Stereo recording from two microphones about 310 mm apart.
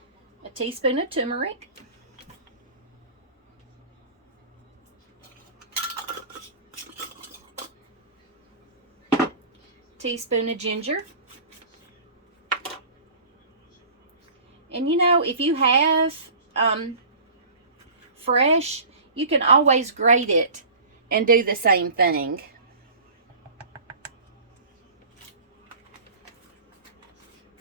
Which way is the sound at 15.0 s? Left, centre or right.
Centre.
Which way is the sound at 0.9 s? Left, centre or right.
Centre.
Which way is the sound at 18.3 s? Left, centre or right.
Centre.